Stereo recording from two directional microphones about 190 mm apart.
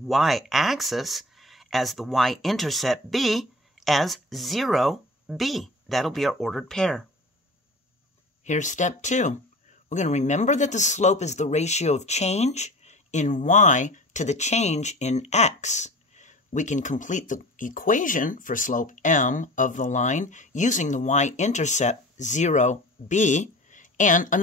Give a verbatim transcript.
y-axis as the y-intercept b as zero, b. That'll be our ordered pair. Here's step two. We're going to remember that the slope is the ratio of change in y to the change in x. We can complete the equation for slope m of the line using the y-intercept zero, b, and another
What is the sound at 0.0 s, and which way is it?
Speech, centre (ahead or behind).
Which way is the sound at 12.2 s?
35° left (ahead or behind).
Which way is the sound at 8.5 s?
40° left (ahead or behind).